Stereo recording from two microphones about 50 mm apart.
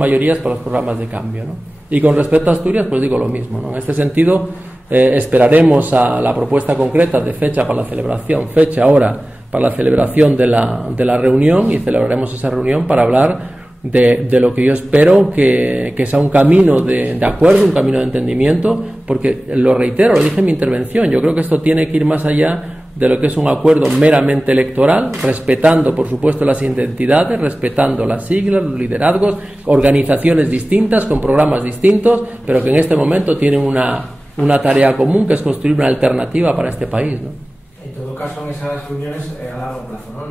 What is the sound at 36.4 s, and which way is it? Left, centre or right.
A man's voice, right.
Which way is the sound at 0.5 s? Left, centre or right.
Right.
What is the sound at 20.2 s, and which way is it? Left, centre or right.
A man's voice, right.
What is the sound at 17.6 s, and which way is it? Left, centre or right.
Speech, centre.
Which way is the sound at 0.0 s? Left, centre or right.
Right.